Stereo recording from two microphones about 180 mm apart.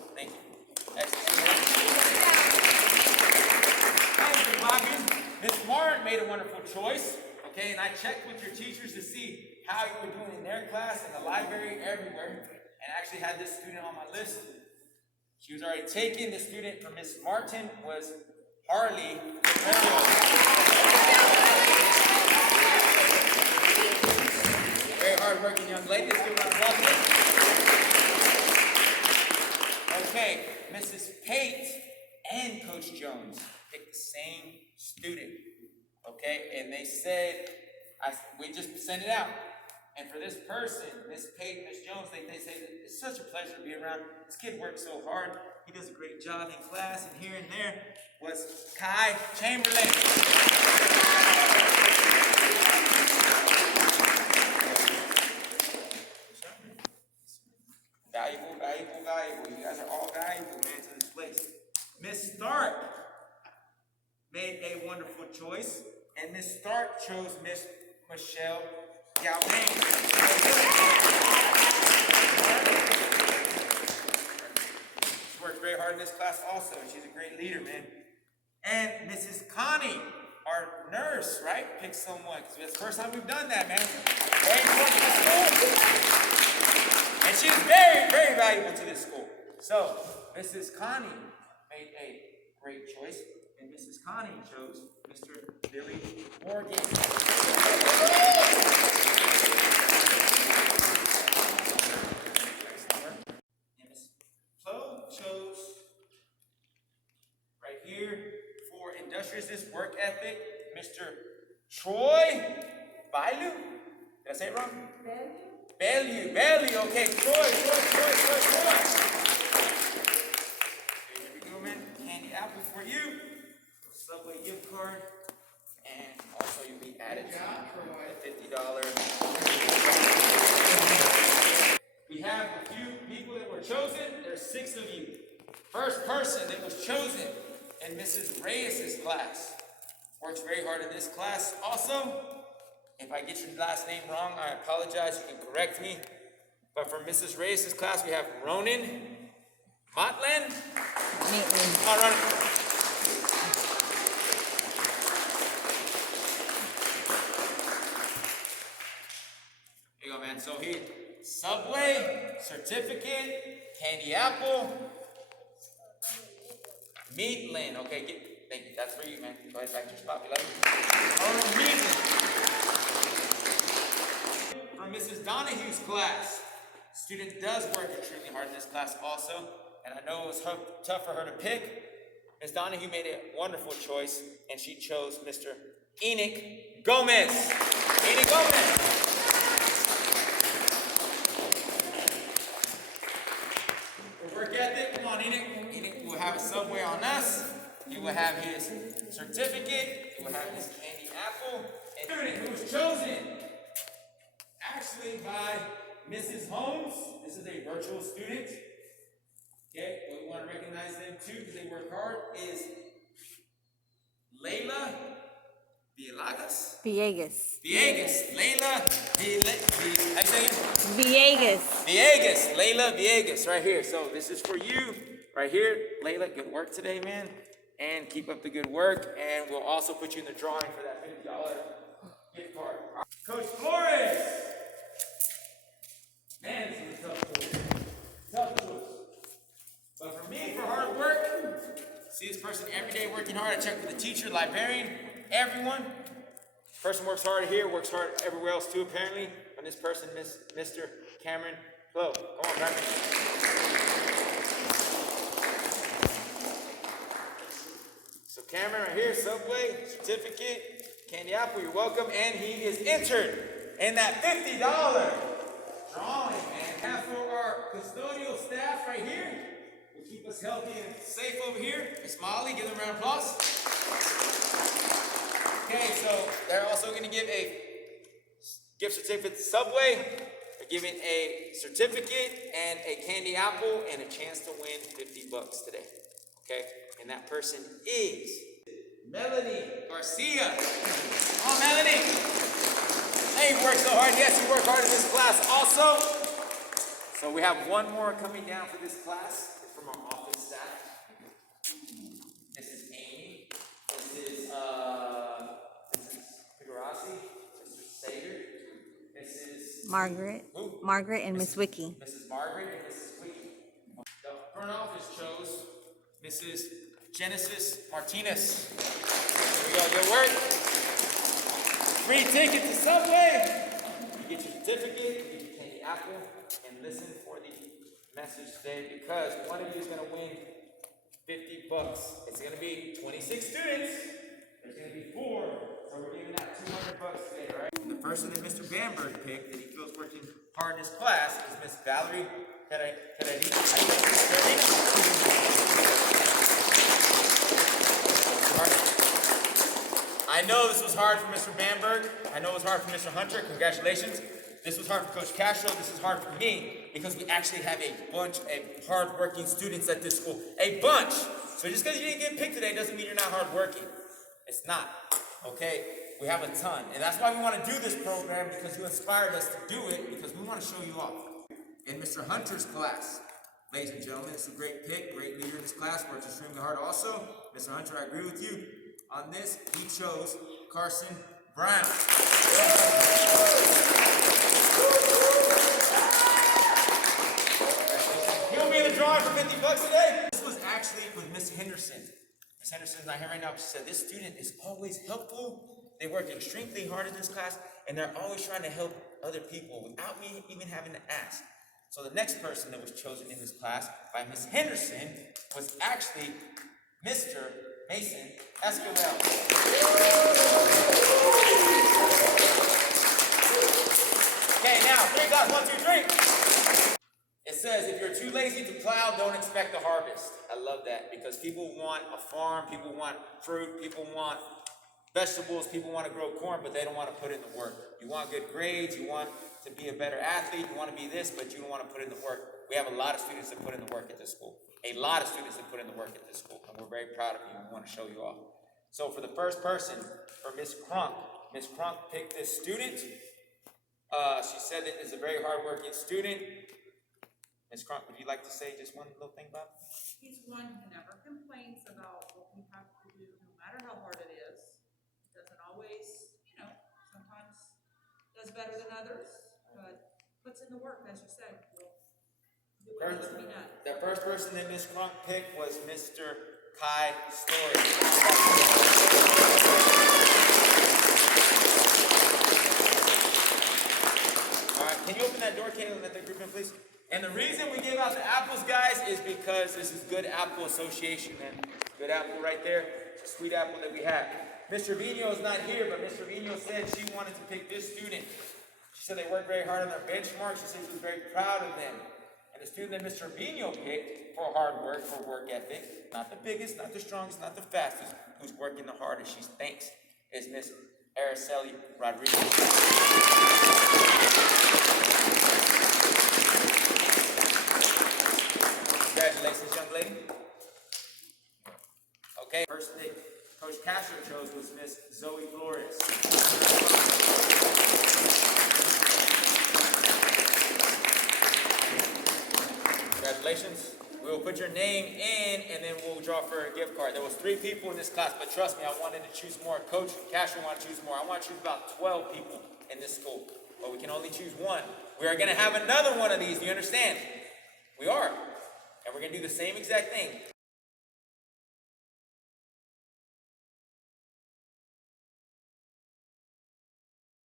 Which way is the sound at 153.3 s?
50° right (ahead or behind).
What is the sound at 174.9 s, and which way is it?
A man's voice, centre (ahead or behind).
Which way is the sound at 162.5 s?
5° left (ahead or behind).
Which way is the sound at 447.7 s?
Centre (ahead or behind).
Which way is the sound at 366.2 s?
5° left (ahead or behind).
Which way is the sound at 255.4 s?
60° right (ahead or behind).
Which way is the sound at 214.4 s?
Centre (ahead or behind).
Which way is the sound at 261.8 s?
10° left (ahead or behind).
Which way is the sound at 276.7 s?
Centre (ahead or behind).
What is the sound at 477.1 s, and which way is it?
A man's voice, 10° left (ahead or behind).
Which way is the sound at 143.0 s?
5° left (ahead or behind).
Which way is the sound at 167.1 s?
Centre (ahead or behind).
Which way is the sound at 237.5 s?
55° right (ahead or behind).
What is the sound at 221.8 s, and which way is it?
A man's voice, centre (ahead or behind).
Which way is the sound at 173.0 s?
30° right (ahead or behind).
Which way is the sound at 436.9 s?
5° left (ahead or behind).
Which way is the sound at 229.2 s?
Centre (ahead or behind).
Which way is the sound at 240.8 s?
5° left (ahead or behind).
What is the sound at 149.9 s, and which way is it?
A man's voice, 5° right (ahead or behind).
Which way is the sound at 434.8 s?
5° left (ahead or behind).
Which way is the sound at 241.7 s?
5° left (ahead or behind).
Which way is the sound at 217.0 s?
10° right (ahead or behind).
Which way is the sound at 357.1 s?
5° left (ahead or behind).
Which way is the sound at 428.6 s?
Centre (ahead or behind).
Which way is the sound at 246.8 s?
10° left (ahead or behind).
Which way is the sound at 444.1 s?
5° right (ahead or behind).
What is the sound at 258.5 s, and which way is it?
A man's voice, 10° left (ahead or behind).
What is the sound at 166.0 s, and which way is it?
Whip, 10° left (ahead or behind).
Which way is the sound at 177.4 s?
Centre (ahead or behind).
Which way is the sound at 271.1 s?
5° left (ahead or behind).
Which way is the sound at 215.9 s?
Centre (ahead or behind).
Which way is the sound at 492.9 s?
10° left (ahead or behind).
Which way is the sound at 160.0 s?
Centre (ahead or behind).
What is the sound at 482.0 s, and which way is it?
A man's voice, 15° right (ahead or behind).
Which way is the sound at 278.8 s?
5° right (ahead or behind).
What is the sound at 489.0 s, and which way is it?
A man's voice, 10° left (ahead or behind).